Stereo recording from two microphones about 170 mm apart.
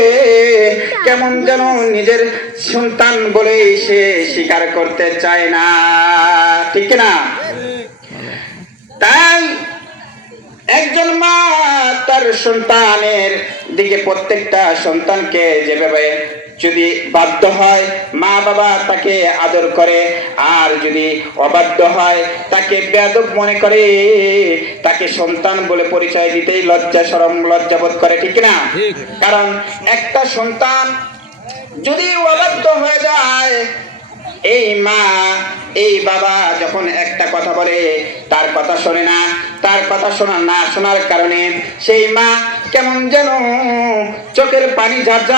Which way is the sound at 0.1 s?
30° right (ahead or behind).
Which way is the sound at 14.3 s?
30° right (ahead or behind).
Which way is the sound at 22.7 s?
35° right (ahead or behind).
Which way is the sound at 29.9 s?
30° right (ahead or behind).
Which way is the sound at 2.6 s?
30° right (ahead or behind).